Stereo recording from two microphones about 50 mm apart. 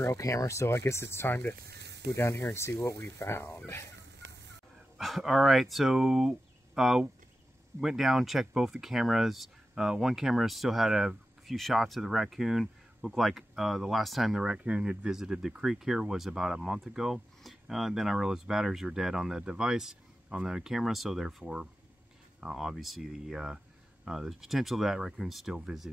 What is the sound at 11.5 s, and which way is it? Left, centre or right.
Speech, centre.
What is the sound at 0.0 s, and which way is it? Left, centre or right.
Speech, left.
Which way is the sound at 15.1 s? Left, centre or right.
Centre.